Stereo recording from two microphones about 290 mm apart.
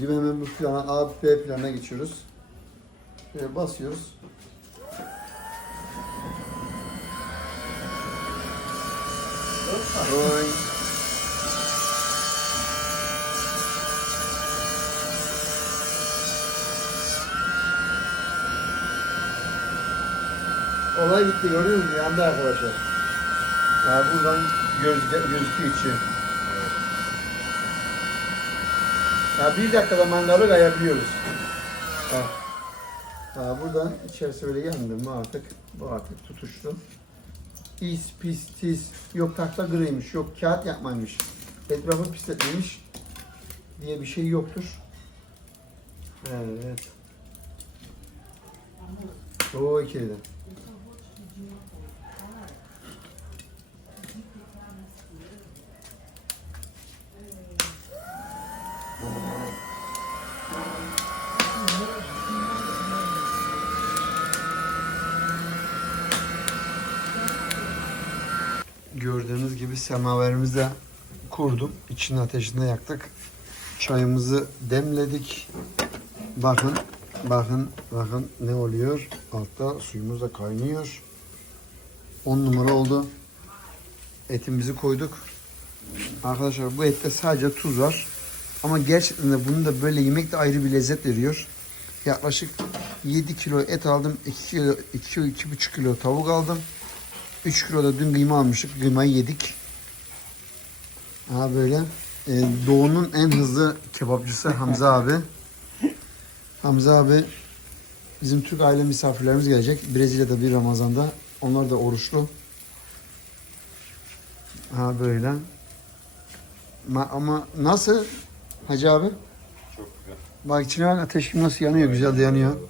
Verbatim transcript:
Şimdi hemen bu plana A, B planına geçiyoruz. Şöyle basıyoruz. Oy. Olay bitti, gördünüz mü? Yandı arkadaşlar. Ha, buradan göz, gözüküyor içi. Ya bir dakikada mangalı kayabiliyoruz. Ha. Ha, buradan içerisi böyle yandı mı artık? Bu artık tutuştu. İs, pis, tis. Yok tahta griymiş, yok kağıt yapmaymış. Etrafı pisletmemiş diye bir şey yoktur. Evet. O ikiliden. Gördüğünüz gibi semaverimizi de kurdum. İçinin ateşinde yaktık. Çayımızı demledik. Bakın, bakın, bakın ne oluyor. Altta suyumuz da kaynıyor. on numara oldu. Etimizi koyduk. Arkadaşlar bu ette sadece tuz var. Ama gerçekten de bunu da böyle yemek de ayrı bir lezzet veriyor. Yaklaşık yedi kilo et aldım. iki kilo, iki, iki buçuk kilo tavuk aldım. üç kilo da dün kıyma almıştık. Kıymayı yedik. Ha böyle. Ee, Doğu'nun en hızlı kebapçısı Hamza abi. Hamza abi bizim Türk aile misafirlerimiz gelecek. Brezilya'da bir Ramazan'da. Onlar da oruçlu. Ha böyle. Ma ama nasıl Hacı abi? Çok güzel. Bak içine bak, ateşim nasıl yanıyor. Güzel de yanıyor.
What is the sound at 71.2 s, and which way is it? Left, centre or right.
Speech, centre.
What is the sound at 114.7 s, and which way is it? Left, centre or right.
Speech, centre.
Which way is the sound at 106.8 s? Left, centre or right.
Left.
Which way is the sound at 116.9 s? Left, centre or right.
Centre.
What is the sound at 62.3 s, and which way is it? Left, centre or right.
Vehicle, centre.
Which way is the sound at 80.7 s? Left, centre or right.
Centre.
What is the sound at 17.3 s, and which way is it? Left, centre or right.
Vehicle, centre.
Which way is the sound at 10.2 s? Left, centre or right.
Centre.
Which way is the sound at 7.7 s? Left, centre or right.
Centre.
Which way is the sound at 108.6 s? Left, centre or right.
Left.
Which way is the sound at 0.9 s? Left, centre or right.
Centre.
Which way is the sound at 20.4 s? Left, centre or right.
Centre.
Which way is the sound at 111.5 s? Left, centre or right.
Left.